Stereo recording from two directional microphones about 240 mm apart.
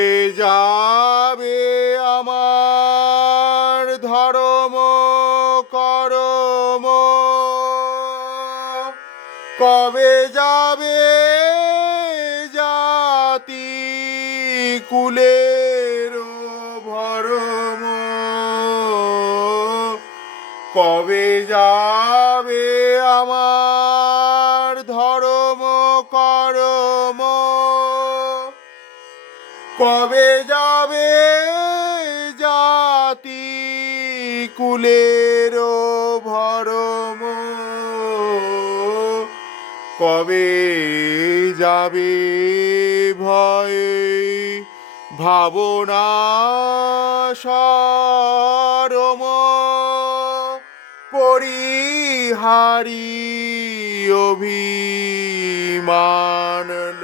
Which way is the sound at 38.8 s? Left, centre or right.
Centre.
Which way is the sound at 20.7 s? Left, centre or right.
Centre.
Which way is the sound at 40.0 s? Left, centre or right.
Centre.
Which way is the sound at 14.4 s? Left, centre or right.
Left.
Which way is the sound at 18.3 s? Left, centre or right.
Left.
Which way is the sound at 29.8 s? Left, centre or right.
Centre.